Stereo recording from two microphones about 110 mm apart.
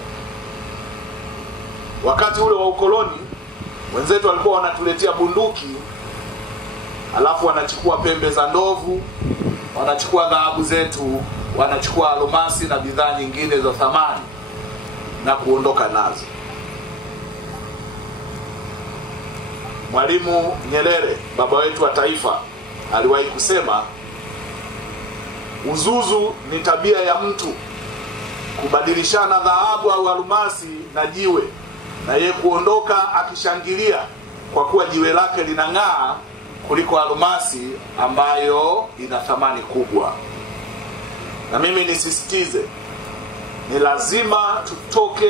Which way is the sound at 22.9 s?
45° right (ahead or behind).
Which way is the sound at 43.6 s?
40° right (ahead or behind).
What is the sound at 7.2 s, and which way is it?
A man's voice, 40° right (ahead or behind).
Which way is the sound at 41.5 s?
40° right (ahead or behind).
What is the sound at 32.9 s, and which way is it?
Speech, 40° right (ahead or behind).